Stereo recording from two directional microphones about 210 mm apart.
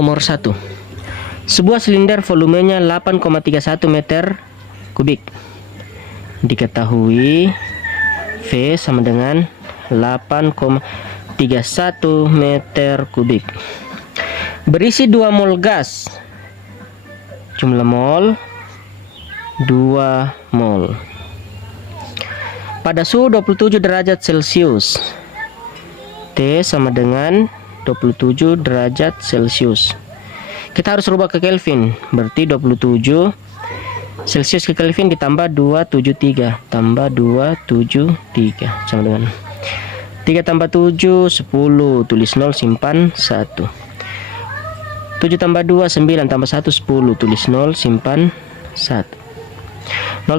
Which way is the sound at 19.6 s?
45° left (ahead or behind).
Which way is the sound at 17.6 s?
45° left (ahead or behind).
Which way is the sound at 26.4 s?
45° left (ahead or behind).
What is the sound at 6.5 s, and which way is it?
Speech, 45° left (ahead or behind).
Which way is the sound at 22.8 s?
50° left (ahead or behind).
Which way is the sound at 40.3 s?
45° left (ahead or behind).